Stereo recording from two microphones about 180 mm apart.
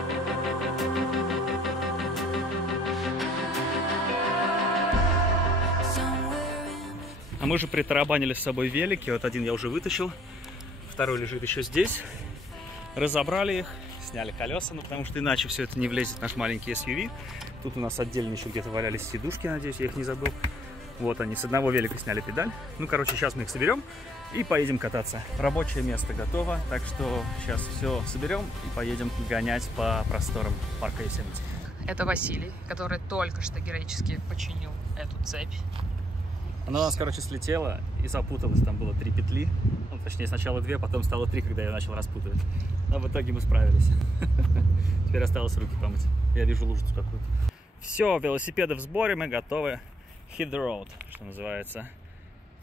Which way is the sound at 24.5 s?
15° right (ahead or behind).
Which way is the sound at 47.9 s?
5° right (ahead or behind).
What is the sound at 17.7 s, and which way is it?
Speech, 15° right (ahead or behind).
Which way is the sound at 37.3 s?
15° right (ahead or behind).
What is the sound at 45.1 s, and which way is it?
Speech, centre (ahead or behind).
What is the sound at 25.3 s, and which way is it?
Speech, centre (ahead or behind).